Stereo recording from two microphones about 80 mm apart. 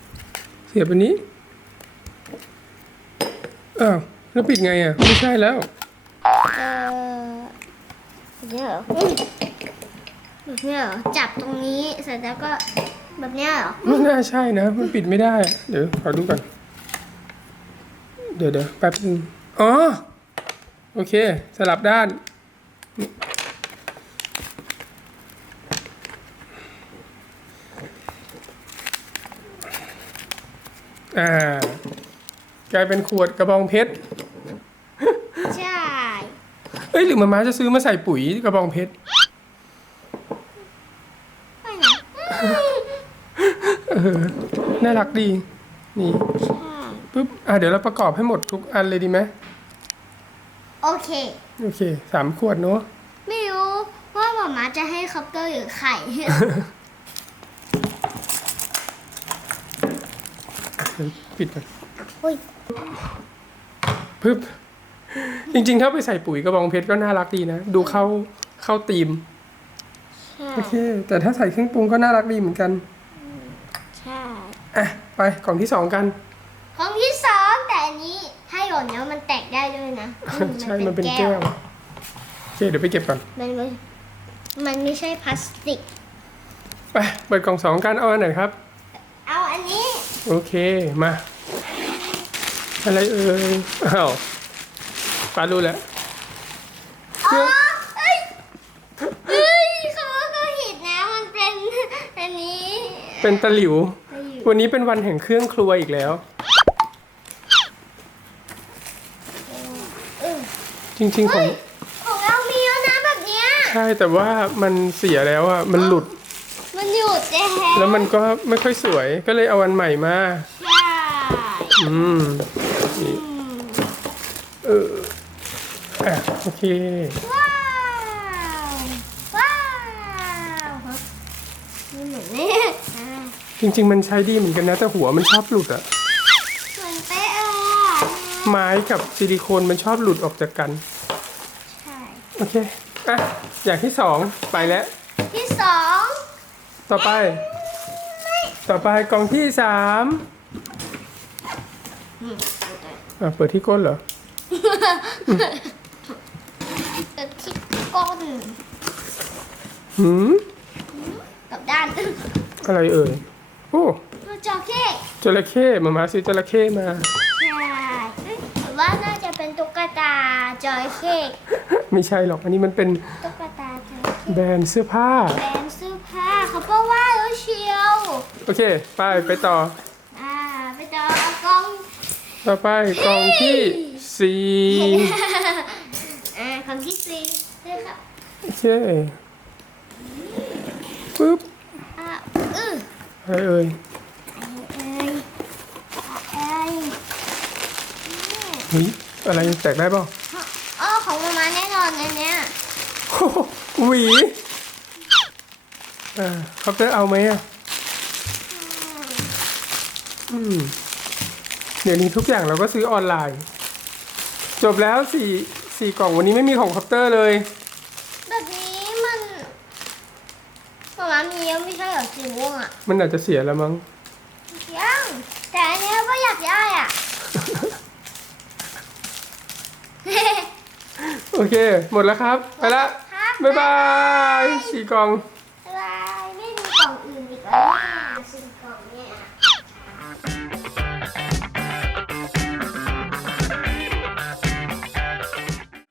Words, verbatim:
เสียบอันนี้อ้าวแล้วปิดไงอ่ะไม่ใช่แล้วเออเนี่ยเหรอแบบนี้เหรอจับตรงนี้เสร็จแล้วก็แบบนี้เหรอไม่น่าใช่นะมันปิดไม่ได้เดี๋ยวขอดูก่อนเดี๋ยวเดี๋ยวแป๊บนึงอ๋อโอเคสลับด้านอ่ากลายเป็นขวดกระบองเพชรใช่เอ้ยหรือมาม่าจะซื้อมาใส่ปุ๋ยกระบองเพชรไม่นะเออน่ารักดีนี่ปุ๊บอ่ะเดี๋ยวเราประกอบให้หมดทุกอันเลยดีไหมโอเคโอเคสามขวดเนาะไม่รู้ว่ามาม่าจะให้คอปเตอร์หรือไข่ปิดไปปึ๊บจริงๆถ้าไปใส่ปุ๋ยกระบองเพชรก็น่ารักดีนะดูเข้าเข้าธีมโอเคแต่ถ้าใส่เครื่องปรุงก็น่ารักดีเหมือนกันใช่อ่ะไปกล่องที่สองกันกล่องที่สองแต่อันนี้ถ้าหล่นแล้วมันแตกได้ด้วยนะใช่มันเป็นแก้วโอเคเดี๋ยวไปเก็บก่อนมันมันไม่ใช่พลาสติกไปเปิดกล่องสองกันเอาอันไหนครับเอาอันนี้โอเคมาอะไรเอ่ยอ้าวปารู้แล้วอ๋อเอ้ยเอ้ยเขาก็เห็นนะมันเป็นอันนี้เป็นตะหลิววันนี้เป็นวันแห่งเครื่องครัวอีกแล้วจริงๆของของเรามีแล้วนะแบบเนี้ยใช่แต่ว่ามันเสียแล้วอ่ะมันหลุดมันหยุดแล้วแล้วมันก็ไม่ค่อยสวยก็เลยเอาอันใหม่มาใช่อืมนี่เอออ่ะโอเคว้าวว้าวนี่เหมือนนี่จริงๆมันใช้ดีเหมือนกันนะแต่หัวมันชอบหลุดอ่ะเหมือนเป๊ะอ่ะไม้กับซิลิโคนมันชอบหลุดออกจากกันใช่โอเคอ่ะอย่างที่สองไปแล้วที่สองต่อไปต่อไปกล่องที่สามอ่ะเปิดที่ก้นเหรอเปิดที่ก้นหืมกับด้านอะไรเอ่ยโอ้จระเข้จระเข้มามาซื้อจระเข้มาใช่แต่ว่าน่าจะเป็นตุ๊กตาจระเข้ไม่ใช่หรอกอันนี้มันเป็นตุ๊กตาจระเข้แบรนด์เสื้อผ้าแบรนด์เสื้อผ้าเขาเพราะว่าแล้วเชียวโอเคไปไปต่ออ่าไปต่อกล่องต่อไปกล่องที่สี่อ่ากล่องที่สี่เลยครับโอเคปึ๊บอ่าอืออะไรเอ่ยเฮ้ยอะไรแตกได้ป่ะอ๋อของมาม่าแน่นอนอันเนี้ยหวีอ่าเขาจะเอาไหมอ่ะอืมเดี๋ยวนี้ทุกอย่างเราก็ซื้อออนไลน์จบแล้วสี่สี่กล่องวันนี้ไม่มีของคอปเตอร์เลยแบบนี้มันมาม่ามียังไม่ใช่เหรอสีม่วงอ่ะมันอาจจะเสียแล้วมั้งยังแต่อันนี้ก็อยากได้อ่ะโอเคหมดแล้วครับไปละบ๊ายบายสี่กล่องบ๊ายบายไม่มีกล่องอื่นอีกแล้วสี่กล่องเนี่ย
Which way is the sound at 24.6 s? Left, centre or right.
Centre.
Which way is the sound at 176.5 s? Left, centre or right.
Centre.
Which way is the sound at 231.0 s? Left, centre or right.
Centre.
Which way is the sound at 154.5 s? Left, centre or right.
Centre.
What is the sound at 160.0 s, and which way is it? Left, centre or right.
Speech, centre.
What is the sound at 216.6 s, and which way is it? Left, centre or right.
Speech, centre.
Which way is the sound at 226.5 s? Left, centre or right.
Centre.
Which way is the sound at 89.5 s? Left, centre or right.
Right.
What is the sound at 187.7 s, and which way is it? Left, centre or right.
Speech, centre.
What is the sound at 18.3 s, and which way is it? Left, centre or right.
A child's voice, centre.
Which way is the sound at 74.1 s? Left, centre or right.
Centre.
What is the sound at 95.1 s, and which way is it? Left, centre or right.
Speech, centre.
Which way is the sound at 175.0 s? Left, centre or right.
Centre.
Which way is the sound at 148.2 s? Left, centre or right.
Left.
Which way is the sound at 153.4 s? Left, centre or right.
Right.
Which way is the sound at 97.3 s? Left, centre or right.
Centre.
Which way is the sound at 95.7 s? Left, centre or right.
Left.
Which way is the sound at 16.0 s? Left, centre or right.
Centre.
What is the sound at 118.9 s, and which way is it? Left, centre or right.
Speech, centre.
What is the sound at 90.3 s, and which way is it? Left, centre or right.
Speech, centre.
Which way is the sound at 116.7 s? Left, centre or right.
Centre.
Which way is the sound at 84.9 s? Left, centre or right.
Centre.